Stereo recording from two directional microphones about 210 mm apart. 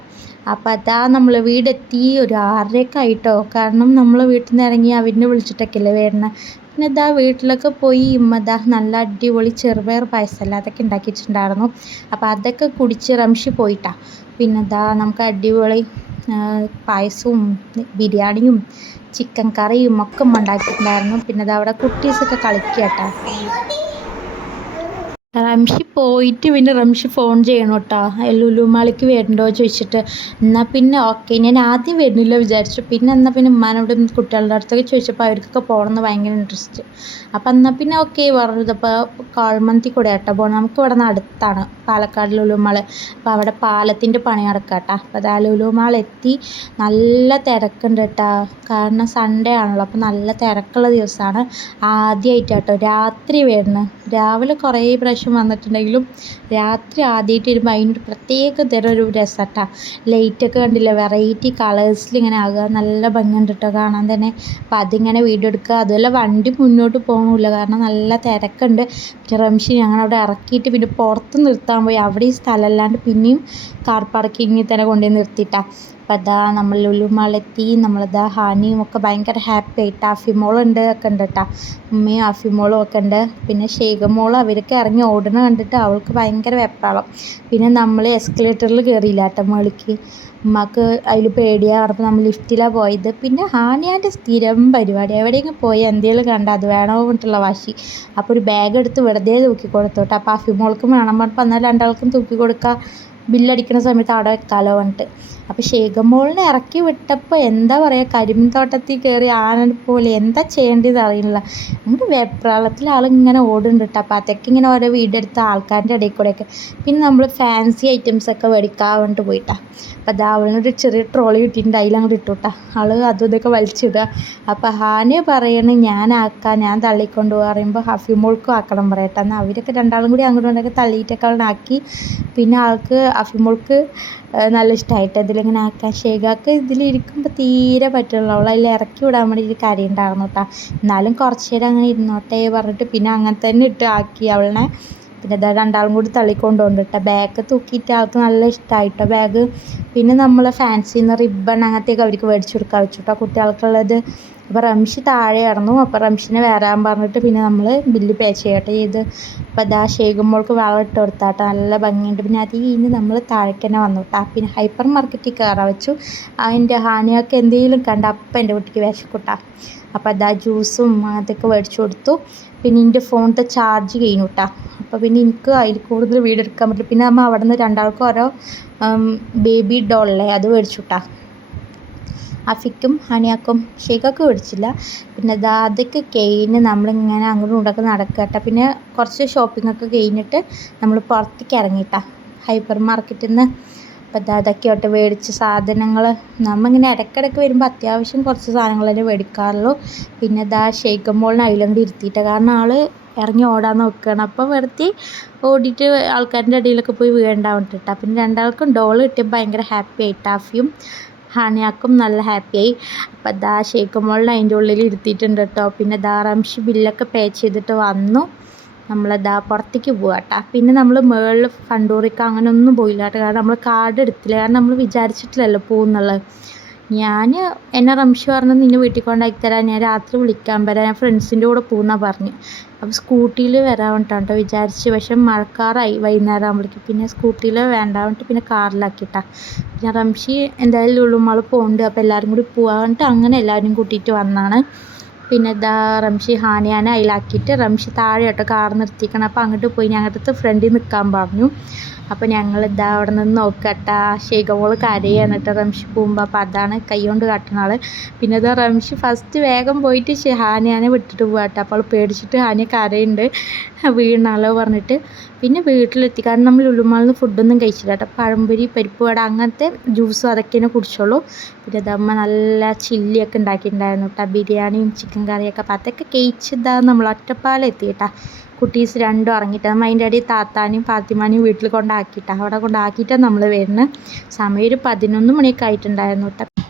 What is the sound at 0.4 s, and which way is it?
A woman's voice, 20° right (ahead or behind).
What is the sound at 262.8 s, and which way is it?
Speech, 15° right (ahead or behind).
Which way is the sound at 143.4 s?
20° right (ahead or behind).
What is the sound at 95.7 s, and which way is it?
A woman's voice, 20° right (ahead or behind).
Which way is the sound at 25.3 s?
40° right (ahead or behind).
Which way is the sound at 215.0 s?
20° right (ahead or behind).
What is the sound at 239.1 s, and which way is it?
Speech, 20° right (ahead or behind).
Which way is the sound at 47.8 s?
25° right (ahead or behind).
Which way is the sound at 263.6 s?
15° right (ahead or behind).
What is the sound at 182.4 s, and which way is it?
A woman's voice, 15° right (ahead or behind).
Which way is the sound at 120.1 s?
15° right (ahead or behind).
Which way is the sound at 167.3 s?
15° right (ahead or behind).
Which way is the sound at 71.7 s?
25° right (ahead or behind).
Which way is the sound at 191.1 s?
20° right (ahead or behind).